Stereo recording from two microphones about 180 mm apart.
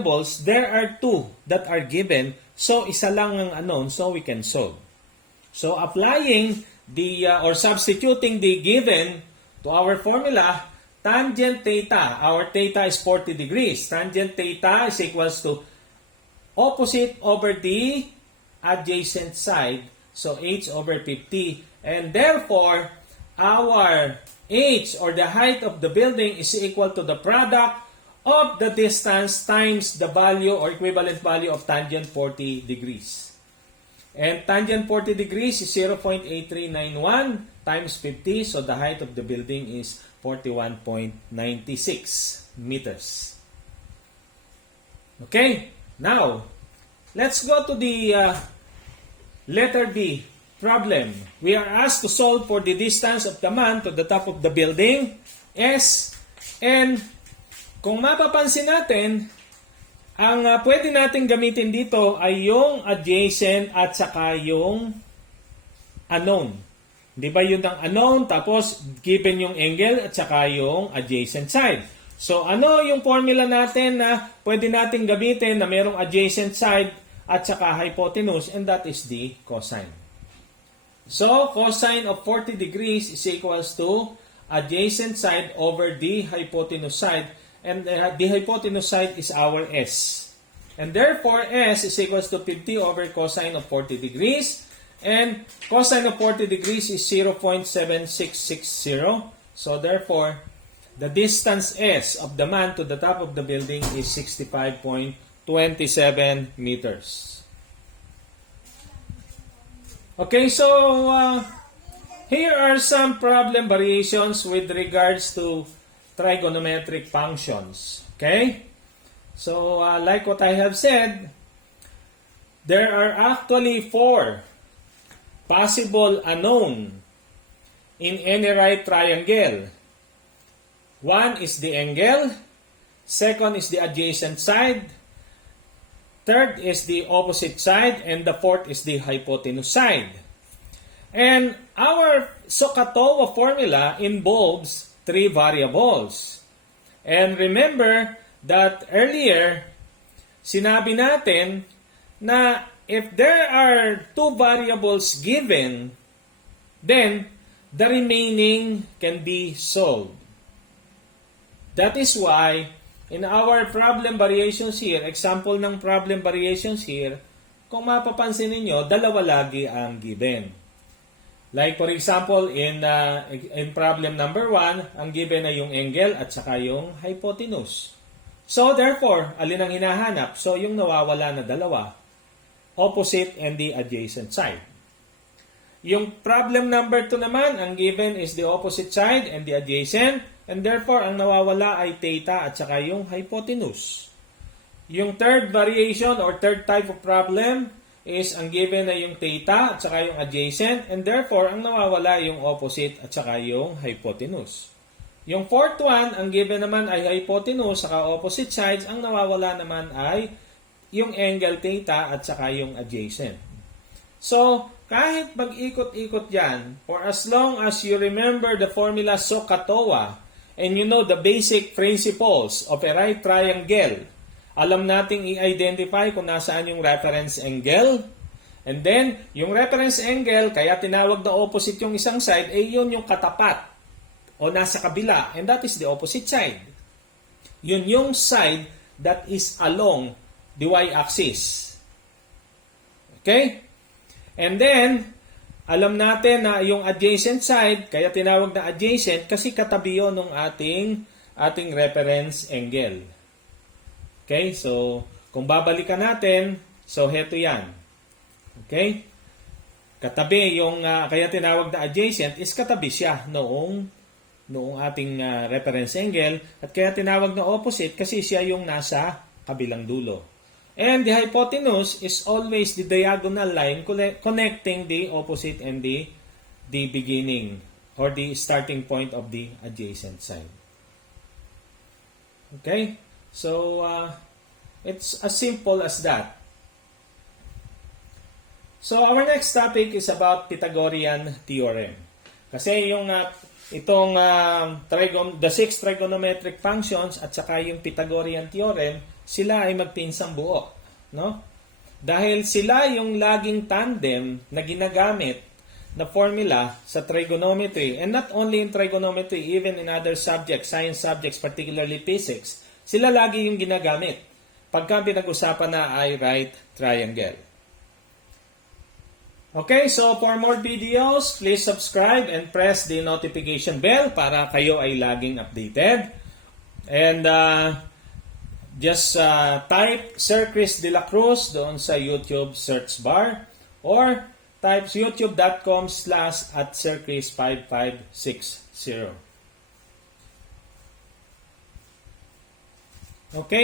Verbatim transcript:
variables, there are two that are given, so isa lang ang unknown, so we can solve. So applying the, uh, or substituting the given to our formula, tangent theta, our theta is forty degrees. Tangent theta is equals to opposite over the adjacent side, so h over fifty. And therefore, our h, or the height of the building, is equal to the product of the distance times the value or equivalent value of tangent forty degrees. And tangent forty degrees is zero point eight three nine one times fifty, so the height of the building is forty-one point nine six meters. Okay, now let's go to the uh, letter B problem. We are asked to solve for the distance of the man to the top of the building, S, and kung mapapansin natin, ang uh, pwede natin gamitin dito ay yung adjacent at saka yung unknown. Di ba yun ang unknown, tapos given yung angle at saka yung adjacent side. So ano yung formula natin na pwede natin gamitin na merong adjacent side at saka hypotenuse, and that is the cosine. So cosine of forty degrees is equals to adjacent side over the hypotenuse side. And uh, the hypotenuse side is our S. And therefore, S is equals to fifty over cosine of forty degrees. And cosine of forty degrees is zero point seven six six zero. So therefore, the distance S of the man to the top of the building is sixty-five point two seven meters. Okay, so uh, here are some problem variations with regards to trigonometric functions. Okay? So, uh, like what I have said, there are actually four possible unknown in any right triangle. One is the angle. Second is the adjacent side. Third is the opposite side. And the fourth is the hypotenuse side. And our SOHCAHTOA formula involves three variables. And remember that earlier, sinabi natin na if there are two variables given, then the remaining can be solved. That is why in our problem variations here, example ng problem variations here, kung mapapansin niyo, dalawa lagi ang given. Like for example, in uh, in problem number one, ang given ay yung angle at saka yung hypotenuse. So therefore, alin ang hinahanap? So yung nawawala na dalawa, opposite and the adjacent side. Yung problem number two naman, ang given is the opposite side and the adjacent, and therefore, ang nawawala ay theta at saka yung hypotenuse. Yung third variation or third type of problem is ang given ay yung theta at saka yung adjacent, and therefore, ang nawawala yung opposite at saka yung hypotenuse. Yung fourth one, ang given naman ay hypotenuse saka opposite sides, ang nawawala naman ay yung angle theta at saka yung adjacent. So, kahit mag-ikot-ikot yan, for as long as you remember the formula SOHCAHTOA and you know the basic principles of a right triangle, alam nating i-identify kung nasaan yung reference angle, and then, yung reference angle, kaya tinawag na opposite yung isang side, eh yun yung katapat o nasa kabila, and that is the opposite side. Yun yung side that is along the y-axis. Okay? And then, alam natin na yung adjacent side, kaya tinawag na adjacent kasi katabi yun ng ating, ating reference angle. Okay? So, kung babalikan natin, so heto yan. Okay? Katabi yung, uh, kaya tinawag na adjacent is katabi siya noong noong ating uh, reference angle, at kaya tinawag na opposite kasi siya yung nasa kabilang dulo. And the hypotenuse is always the diagonal line connecting the opposite and the, the beginning or the starting point of the adjacent side. Okay? So, uh, it's as simple as that. So, our next topic is about Pythagorean theorem. Kasi yung uh, itong uh, trigon the six trigonometric functions at saka yung Pythagorean theorem, sila ay magpinsang buo, no? Dahil sila yung laging tandem na ginagamit na formula sa trigonometry, and not only in trigonometry, even in other subjects, science subjects, particularly physics, sila lagi yung ginagamit pagka pinag-usapan na ay right triangle. Okay, so for more videos, please subscribe and press the notification bell para kayo ay laging updated. And uh, just uh, type Sir Chris De La Cruz doon sa YouTube search bar, or type youtube.com slash at Sir Chris five five six zero. Okay.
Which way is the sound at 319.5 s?
60° left (ahead or behind).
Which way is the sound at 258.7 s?
65° left (ahead or behind).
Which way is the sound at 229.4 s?
60° left (ahead or behind).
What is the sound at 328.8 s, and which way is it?
Speech, 70° left (ahead or behind).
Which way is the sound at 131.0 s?
60° left (ahead or behind).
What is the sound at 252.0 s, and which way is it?
Speech, 65° left (ahead or behind).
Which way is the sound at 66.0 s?
55° left (ahead or behind).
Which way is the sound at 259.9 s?
70° left (ahead or behind).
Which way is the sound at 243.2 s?
65° left (ahead or behind).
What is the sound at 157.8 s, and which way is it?
Speech, 65° left (ahead or behind).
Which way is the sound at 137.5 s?
65° left (ahead or behind).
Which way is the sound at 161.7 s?
60° left (ahead or behind).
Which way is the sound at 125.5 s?
60° left (ahead or behind).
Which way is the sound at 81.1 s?
60° left (ahead or behind).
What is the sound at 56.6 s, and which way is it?
Speech, 65° left (ahead or behind).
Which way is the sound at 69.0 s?
55° left (ahead or behind).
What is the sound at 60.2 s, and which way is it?
Speech, 65° left (ahead or behind).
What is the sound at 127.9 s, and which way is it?
Speech, 55° left (ahead or behind).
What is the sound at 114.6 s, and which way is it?
Speech, 65° left (ahead or behind).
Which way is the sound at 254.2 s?
65° left (ahead or behind).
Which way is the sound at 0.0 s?
50° left (ahead or behind).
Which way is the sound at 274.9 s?
65° left (ahead or behind).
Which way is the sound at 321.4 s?
60° left (ahead or behind).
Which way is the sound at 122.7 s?
65° left (ahead or behind).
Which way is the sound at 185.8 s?
60° left (ahead or behind).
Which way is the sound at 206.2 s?
70° left (ahead or behind).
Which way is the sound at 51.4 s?
65° left (ahead or behind).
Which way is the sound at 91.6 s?
60° left (ahead or behind).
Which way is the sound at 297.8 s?
60° left (ahead or behind).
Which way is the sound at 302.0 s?
65° left (ahead or behind).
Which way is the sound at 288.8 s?
60° left (ahead or behind).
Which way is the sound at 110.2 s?
65° left (ahead or behind).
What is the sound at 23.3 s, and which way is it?
Speech, 65° left (ahead or behind).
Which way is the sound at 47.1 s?
60° left (ahead or behind).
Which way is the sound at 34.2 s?
70° left (ahead or behind).